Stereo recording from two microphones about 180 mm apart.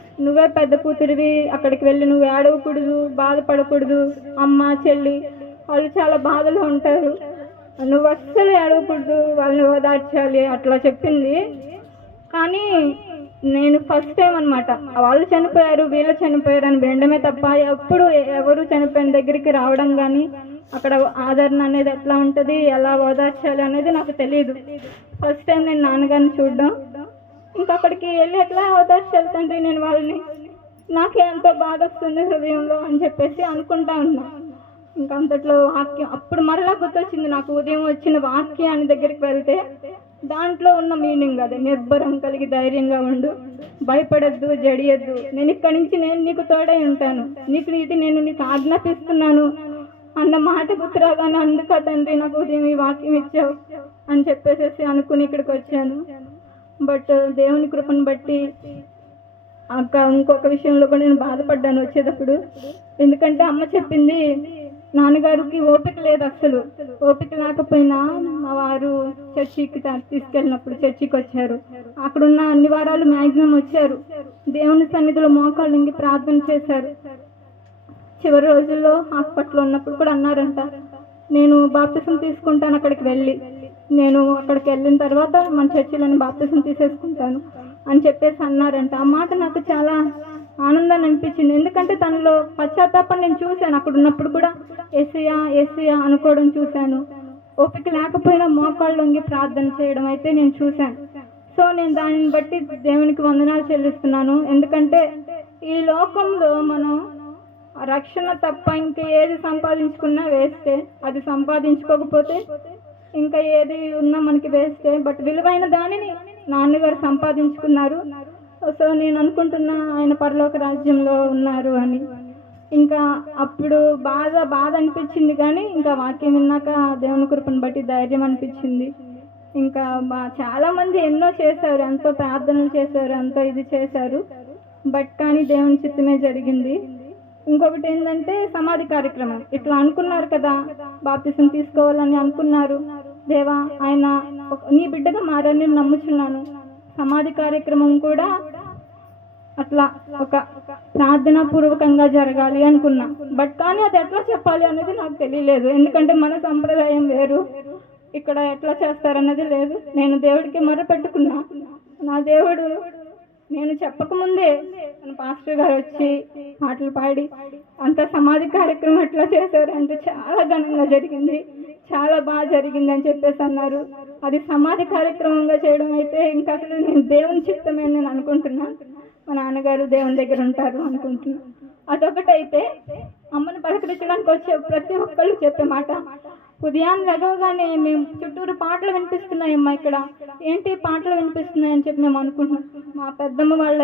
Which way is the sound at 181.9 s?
35° left (ahead or behind).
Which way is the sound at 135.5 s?
25° left (ahead or behind).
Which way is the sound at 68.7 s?
40° left (ahead or behind).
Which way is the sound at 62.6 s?
25° left (ahead or behind).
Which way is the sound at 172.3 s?
35° left (ahead or behind).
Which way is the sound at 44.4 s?
40° left (ahead or behind).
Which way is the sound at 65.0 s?
25° left (ahead or behind).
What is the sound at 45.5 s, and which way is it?
Speech, 50° left (ahead or behind).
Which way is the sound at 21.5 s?
50° left (ahead or behind).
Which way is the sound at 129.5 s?
30° left (ahead or behind).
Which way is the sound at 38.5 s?
50° left (ahead or behind).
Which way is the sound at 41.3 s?
30° left (ahead or behind).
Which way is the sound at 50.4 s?
35° left (ahead or behind).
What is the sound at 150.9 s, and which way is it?
A woman's voice, 35° left (ahead or behind).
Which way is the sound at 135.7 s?
40° left (ahead or behind).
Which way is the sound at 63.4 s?
40° left (ahead or behind).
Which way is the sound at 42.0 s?
45° left (ahead or behind).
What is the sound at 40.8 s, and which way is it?
A woman's voice, 50° left (ahead or behind).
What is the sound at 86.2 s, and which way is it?
Speech, 30° left (ahead or behind).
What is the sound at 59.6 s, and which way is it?
A woman's voice, 30° left (ahead or behind).